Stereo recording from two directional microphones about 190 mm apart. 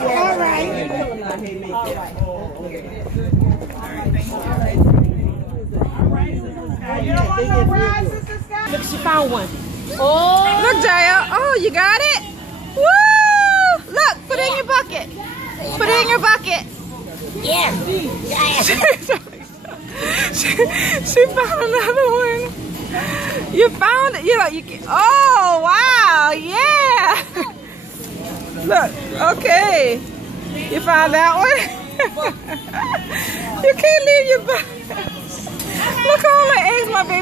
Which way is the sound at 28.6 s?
10° right (ahead or behind).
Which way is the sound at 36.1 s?
10° right (ahead or behind).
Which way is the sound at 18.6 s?
5° right (ahead or behind).